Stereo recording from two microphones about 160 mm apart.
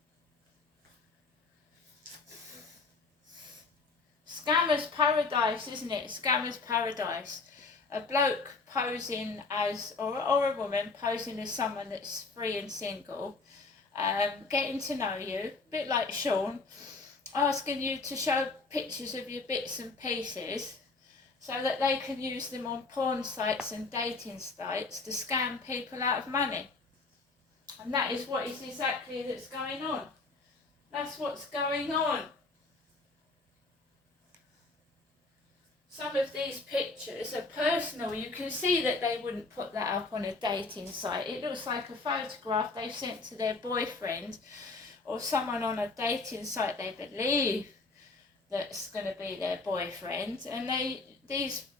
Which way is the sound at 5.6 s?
30° right (ahead or behind).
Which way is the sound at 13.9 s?
20° right (ahead or behind).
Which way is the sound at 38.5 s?
15° right (ahead or behind).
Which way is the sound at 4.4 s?
30° right (ahead or behind).